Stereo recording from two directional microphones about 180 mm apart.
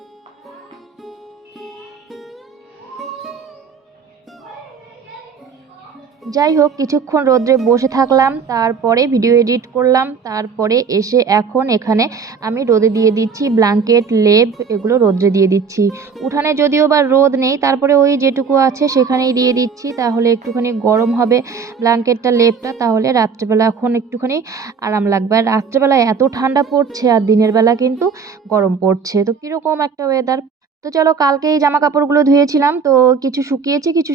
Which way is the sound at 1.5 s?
Centre (ahead or behind).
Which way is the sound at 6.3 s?
20° right (ahead or behind).